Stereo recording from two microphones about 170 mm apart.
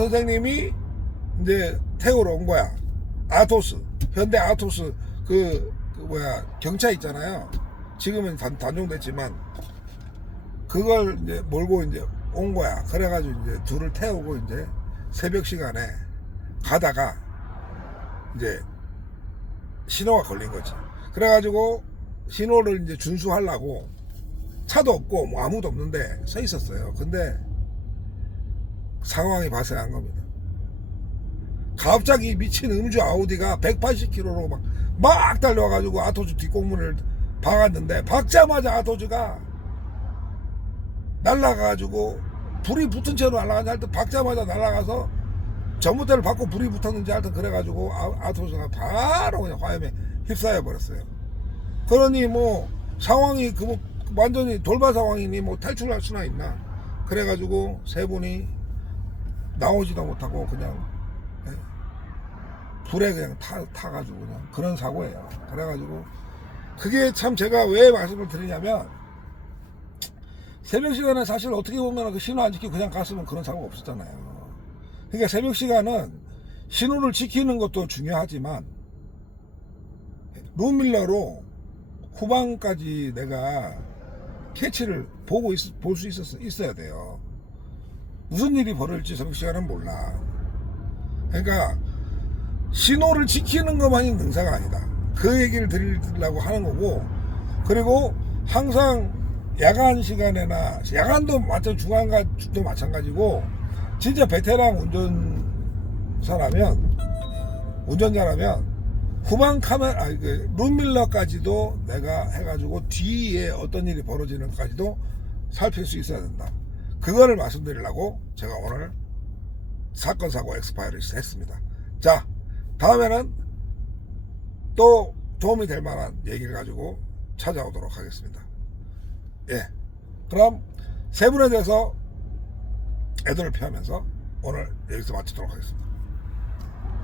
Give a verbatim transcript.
선생님이 이제 태우러 온 거야. 아토스, 현대 아토스 그, 그 뭐야 경차 있잖아요. 지금은 단, 단종됐지만 그걸 이제 몰고 이제 온 거야. 그래가지고 이제 둘을 태우고 이제 새벽 시간에 가다가 이제 신호가 걸린 거지. 그래가지고 신호를 이제 준수하려고 차도 없고 뭐 아무도 없는데 서 있었어요. 근데 상황이 발생한 겁니다. 갑자기 미친 음주 아우디가 백팔십 킬로미터로 막, 막 달려와가지고 아토즈 뒷공문을 박았는데 박자마자 아토즈가 날아가가지고 불이 붙은 채로 날아가는지 하여튼 박자마자 날아가서 전봇대를 받고 불이 붙었는지 하여튼 그래가지고 아토즈가 바로 그냥 화염에 휩싸여 버렸어요. 그러니 뭐 상황이 그 뭐 완전히 돌발 상황이니 뭐 탈출할 수나 있나. 그래가지고 세 분이 나오지도 못하고 그냥 불에 그냥 타, 타가지고 그냥 그런 사고예요. 그래가지고 그게 참 제가 왜 말씀을 드리냐면 새벽 시간에 사실 어떻게 보면 그 신호 안 지키고 그냥 갔으면 그런 사고가 없었잖아요. 그러니까 새벽 시간은 신호를 지키는 것도 중요하지만 룸밀러로 후방까지 내가 캐치를 보고 볼 수 있었어, 있어야 돼요. 무슨 일이 벌어질지 새벽 시간은 몰라. 그러니까 신호를 지키는 것만이 능사가 아니다. 그 얘기를 드리려고 하는 거고, 그리고 항상 야간 시간에나 야간도 마찬 중간도 마찬가지고 진짜 베테랑 운전사라면 운전자라면 후방 카메라 아니 그 룸밀러까지도 내가 해가지고 뒤에 어떤 일이 벌어지는 것까지도 살필 수 있어야 된다. 그거를 말씀드리려고 제가 오늘 사건 사고 엑스파일을 했습니다. 자, 다음에는 또 도움이 될 만한 얘기를 가지고 찾아오도록 하겠습니다. 예, 그럼 세 분에 대해서 애도를 표하면서 오늘 여기서 마치도록 하겠습니다.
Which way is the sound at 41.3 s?
15° right (ahead or behind).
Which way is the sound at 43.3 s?
15° right (ahead or behind).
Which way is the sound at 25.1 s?
10° right (ahead or behind).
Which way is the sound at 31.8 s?
15° right (ahead or behind).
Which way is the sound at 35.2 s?
15° right (ahead or behind).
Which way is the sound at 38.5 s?
15° right (ahead or behind).